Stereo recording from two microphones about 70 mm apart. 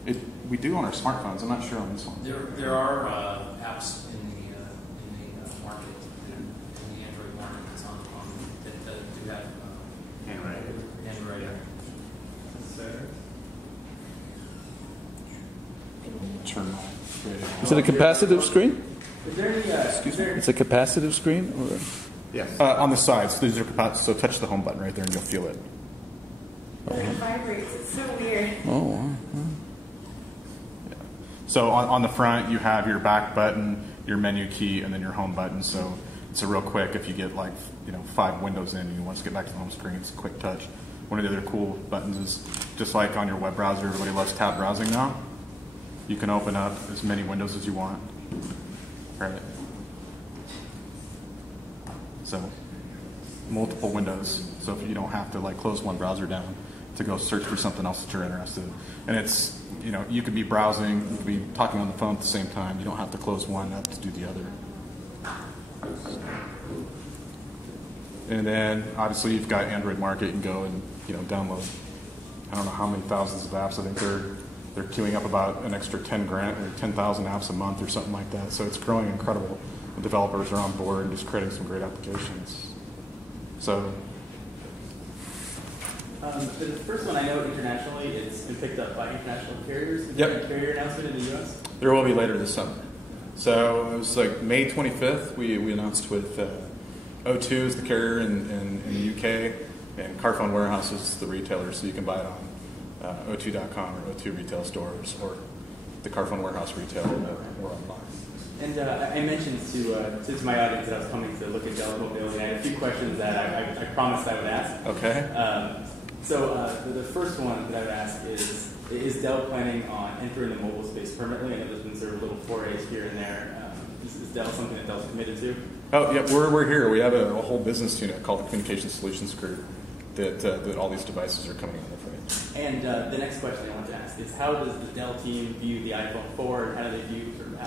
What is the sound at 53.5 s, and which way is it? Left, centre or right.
Speech, centre.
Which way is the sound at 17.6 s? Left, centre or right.
Centre.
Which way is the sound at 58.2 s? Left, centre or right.
Centre.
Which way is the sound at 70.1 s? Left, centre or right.
Centre.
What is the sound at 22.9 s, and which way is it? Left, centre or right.
Speech, right.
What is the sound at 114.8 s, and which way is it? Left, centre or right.
A man's voice, centre.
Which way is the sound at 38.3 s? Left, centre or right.
Centre.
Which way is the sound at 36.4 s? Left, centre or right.
Centre.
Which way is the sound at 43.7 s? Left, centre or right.
Right.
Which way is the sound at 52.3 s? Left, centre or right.
Centre.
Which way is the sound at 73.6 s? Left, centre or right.
Centre.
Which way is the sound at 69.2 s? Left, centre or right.
Centre.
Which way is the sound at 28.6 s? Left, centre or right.
Right.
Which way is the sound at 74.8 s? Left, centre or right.
Centre.